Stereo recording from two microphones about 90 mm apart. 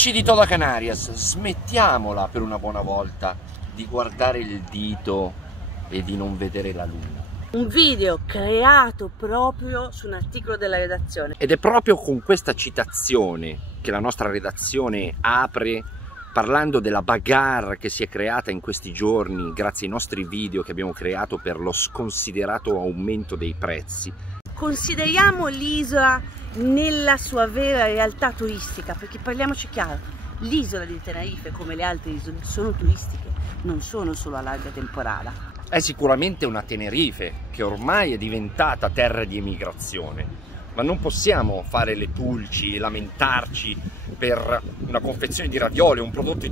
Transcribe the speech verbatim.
Di Toda Canarias, smettiamola per una buona volta di guardare il dito e di non vedere la luna. Un video creato proprio su un articolo della redazione. Ed è proprio con questa citazione che la nostra redazione apre, parlando della bagarre che si è creata in questi giorni grazie ai nostri video che abbiamo creato per lo sconsiderato aumento dei prezzi. Consideriamo l'isola nella sua vera realtà turistica, perché parliamoci chiaro, l'isola di Tenerife, come le altre isole, sono turistiche, non sono solo a larga temporale. È sicuramente una Tenerife che ormai è diventata terra di emigrazione, ma non possiamo fare le pulci e lamentarci per una confezione di ravioli, un prodotto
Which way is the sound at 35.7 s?
35° left (ahead or behind).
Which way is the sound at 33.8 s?
15° left (ahead or behind).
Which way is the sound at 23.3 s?
10° left (ahead or behind).